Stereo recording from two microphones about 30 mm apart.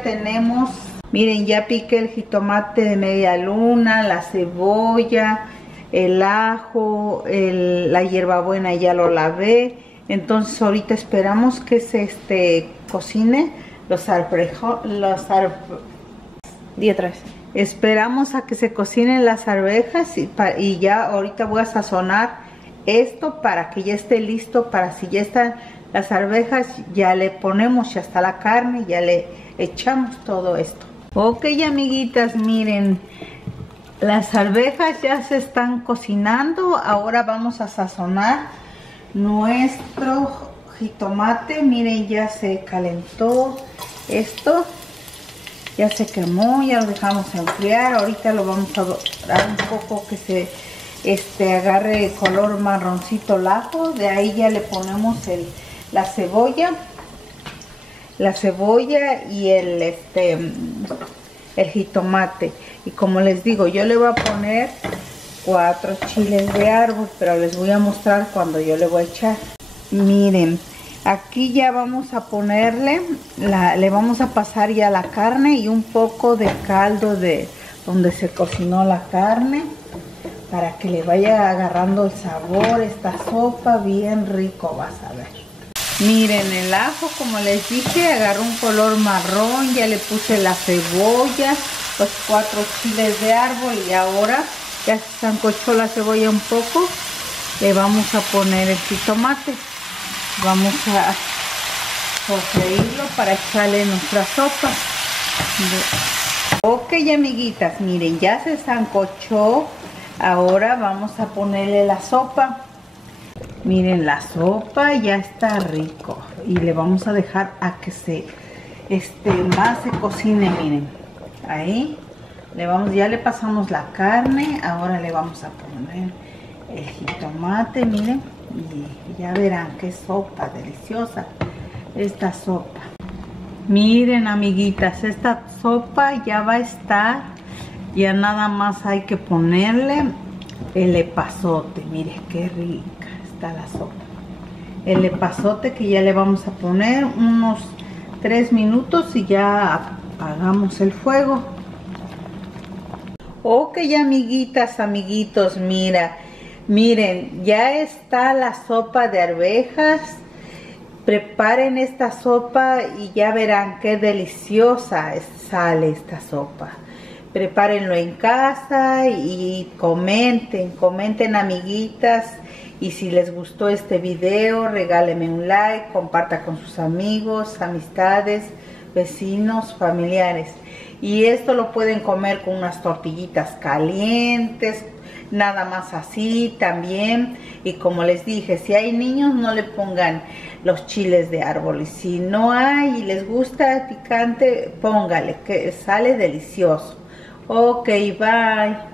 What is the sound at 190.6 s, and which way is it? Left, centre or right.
A woman's voice, left.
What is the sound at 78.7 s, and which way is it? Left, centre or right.
A woman's voice, centre.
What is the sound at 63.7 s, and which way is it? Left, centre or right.
Speech, left.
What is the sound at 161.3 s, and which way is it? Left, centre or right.
A woman's voice, left.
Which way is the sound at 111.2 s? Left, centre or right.
Centre.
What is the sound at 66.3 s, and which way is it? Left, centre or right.
Speech, centre.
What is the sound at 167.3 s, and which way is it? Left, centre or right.
A woman's voice, left.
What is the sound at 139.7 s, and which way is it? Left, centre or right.
Speech, left.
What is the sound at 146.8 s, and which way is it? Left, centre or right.
A woman's voice, left.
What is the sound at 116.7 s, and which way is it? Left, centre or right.
Speech, centre.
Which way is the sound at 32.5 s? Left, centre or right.
Left.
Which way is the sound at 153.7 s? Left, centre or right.
Left.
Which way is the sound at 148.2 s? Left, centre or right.
Left.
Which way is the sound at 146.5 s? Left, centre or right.
Centre.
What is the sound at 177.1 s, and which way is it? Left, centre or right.
A woman's voice, centre.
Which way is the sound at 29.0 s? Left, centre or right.
Left.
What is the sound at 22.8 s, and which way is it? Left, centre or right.
A woman's voice, left.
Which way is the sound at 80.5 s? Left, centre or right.
Left.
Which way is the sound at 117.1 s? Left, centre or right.
Left.